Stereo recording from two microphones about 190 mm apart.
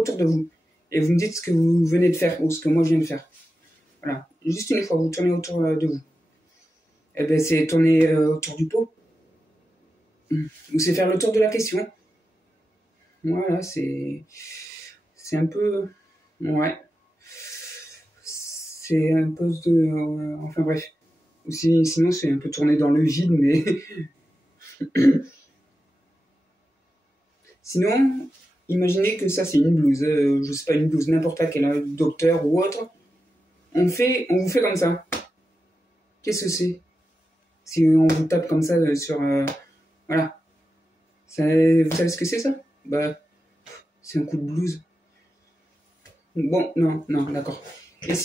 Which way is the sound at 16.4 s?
15° left (ahead or behind).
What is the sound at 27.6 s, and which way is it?
Speech, 15° left (ahead or behind).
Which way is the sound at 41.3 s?
15° left (ahead or behind).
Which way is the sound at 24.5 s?
15° left (ahead or behind).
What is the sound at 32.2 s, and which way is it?
Speech, 15° left (ahead or behind).